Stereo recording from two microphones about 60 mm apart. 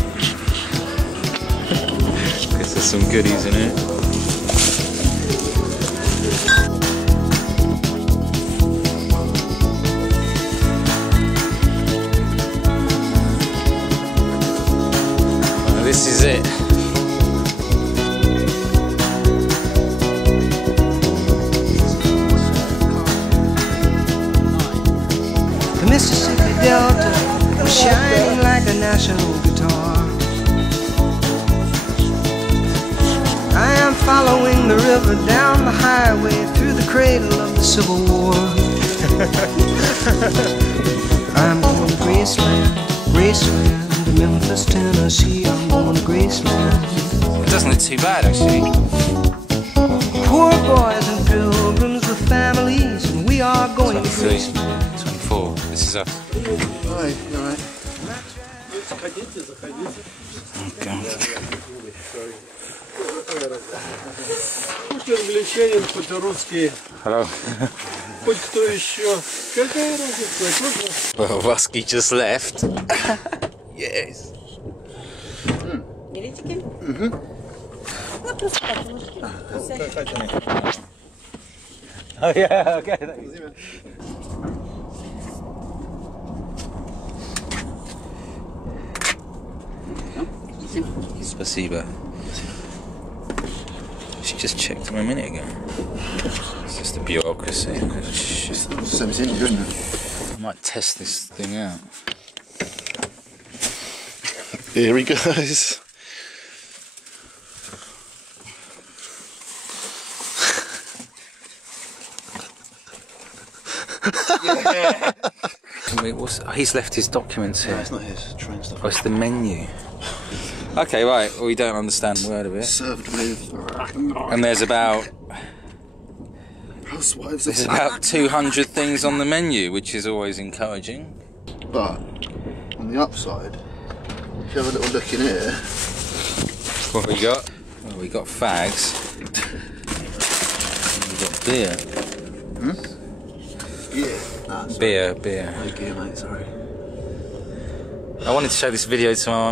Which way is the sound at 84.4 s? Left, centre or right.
Centre.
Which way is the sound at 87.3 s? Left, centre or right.
Centre.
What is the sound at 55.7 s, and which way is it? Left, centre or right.
Speech, centre.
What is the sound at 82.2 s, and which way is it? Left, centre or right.
Speech, centre.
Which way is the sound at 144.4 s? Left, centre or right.
Left.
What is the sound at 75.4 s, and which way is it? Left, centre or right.
Mechanisms, centre.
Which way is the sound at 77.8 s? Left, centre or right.
Centre.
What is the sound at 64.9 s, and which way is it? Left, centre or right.
Speech, centre.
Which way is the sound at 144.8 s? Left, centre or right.
Centre.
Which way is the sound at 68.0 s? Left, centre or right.
Centre.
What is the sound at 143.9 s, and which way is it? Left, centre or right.
Speech, centre.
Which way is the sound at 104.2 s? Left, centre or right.
Centre.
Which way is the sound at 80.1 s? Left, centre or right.
Left.